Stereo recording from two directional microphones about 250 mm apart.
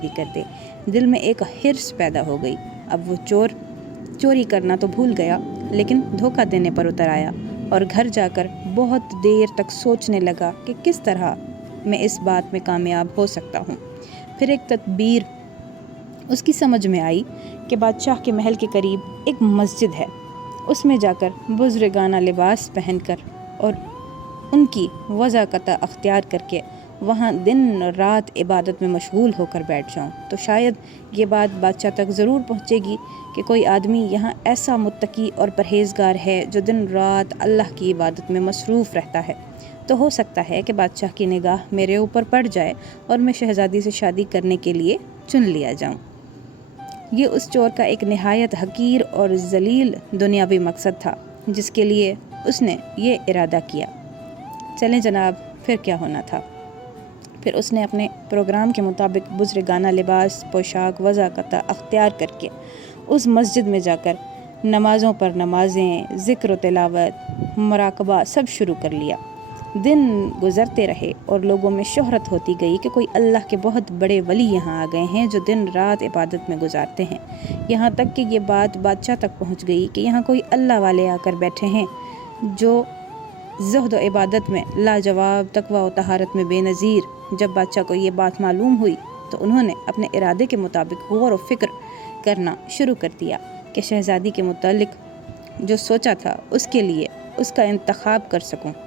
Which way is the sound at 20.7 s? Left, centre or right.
Right.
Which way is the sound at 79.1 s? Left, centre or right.
Right.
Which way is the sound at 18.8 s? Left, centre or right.
Centre.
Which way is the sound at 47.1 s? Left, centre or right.
Right.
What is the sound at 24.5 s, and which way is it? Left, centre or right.
Speech, right.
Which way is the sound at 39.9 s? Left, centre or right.
Right.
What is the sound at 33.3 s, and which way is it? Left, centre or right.
Speech, right.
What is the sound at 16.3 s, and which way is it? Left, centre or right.
A woman's voice, right.